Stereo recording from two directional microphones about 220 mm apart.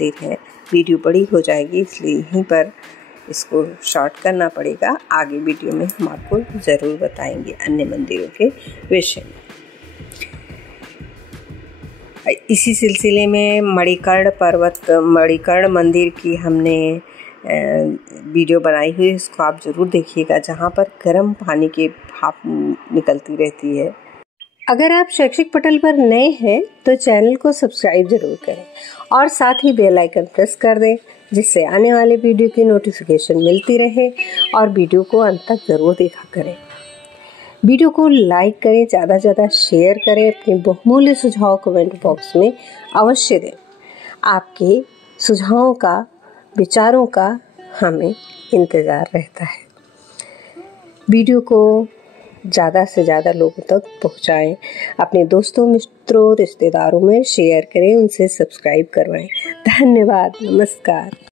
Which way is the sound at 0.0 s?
10° left (ahead or behind).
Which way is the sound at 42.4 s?
20° left (ahead or behind).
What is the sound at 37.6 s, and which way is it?
Speech, 15° left (ahead or behind).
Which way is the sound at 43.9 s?
20° left (ahead or behind).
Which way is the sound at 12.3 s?
10° left (ahead or behind).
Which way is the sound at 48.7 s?
20° left (ahead or behind).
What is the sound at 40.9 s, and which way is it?
A woman's voice, 15° left (ahead or behind).